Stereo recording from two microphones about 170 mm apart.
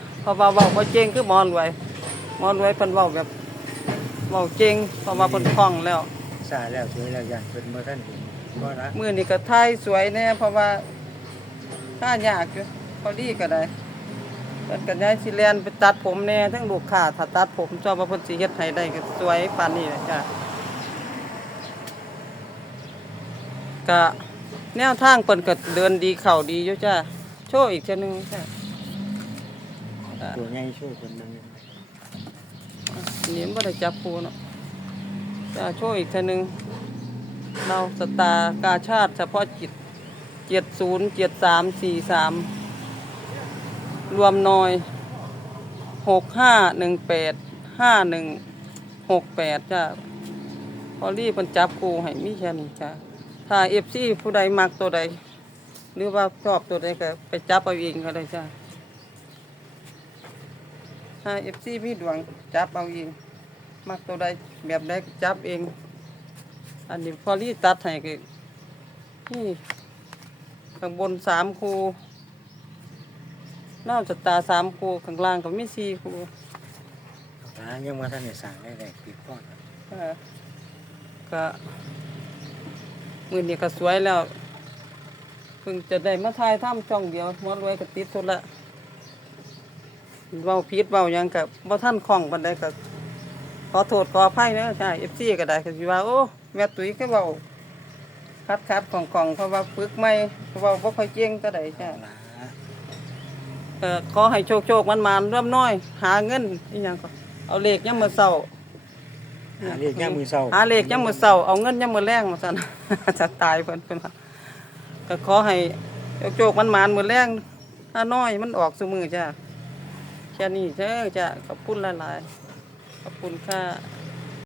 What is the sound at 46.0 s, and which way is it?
Speech, 5° left (ahead or behind).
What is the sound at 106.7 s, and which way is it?
Speech, 15° left (ahead or behind).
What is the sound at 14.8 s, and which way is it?
Speech, 10° left (ahead or behind).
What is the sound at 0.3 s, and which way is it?
Speech, 5° right (ahead or behind).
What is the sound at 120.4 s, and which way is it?
Speech, centre (ahead or behind).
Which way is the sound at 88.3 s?
Centre (ahead or behind).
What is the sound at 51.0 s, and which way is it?
Speech, 5° left (ahead or behind).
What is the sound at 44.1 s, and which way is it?
Speech, 5° left (ahead or behind).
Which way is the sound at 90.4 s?
5° left (ahead or behind).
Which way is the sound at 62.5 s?
5° left (ahead or behind).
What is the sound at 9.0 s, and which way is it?
Speech, 5° left (ahead or behind).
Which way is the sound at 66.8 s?
5° left (ahead or behind).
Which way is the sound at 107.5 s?
35° left (ahead or behind).